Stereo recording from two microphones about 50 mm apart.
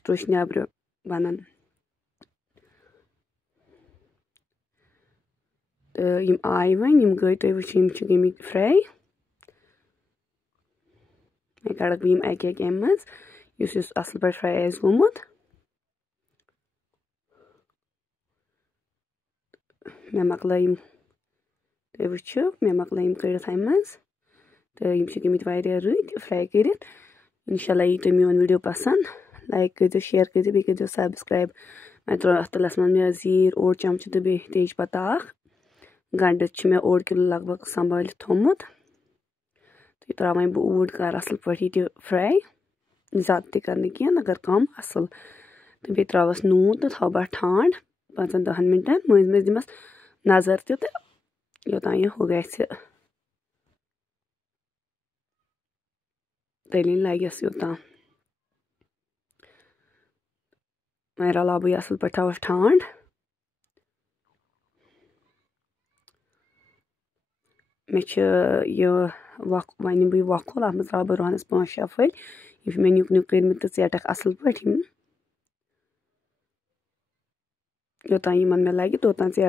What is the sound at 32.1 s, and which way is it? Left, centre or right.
Speech, left.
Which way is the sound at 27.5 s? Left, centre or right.
Left.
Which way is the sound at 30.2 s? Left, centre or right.
Left.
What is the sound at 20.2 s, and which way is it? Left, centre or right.
Speech, left.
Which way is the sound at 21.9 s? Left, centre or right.
Left.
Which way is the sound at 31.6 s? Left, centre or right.
Left.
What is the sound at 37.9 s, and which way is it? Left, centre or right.
Speech, left.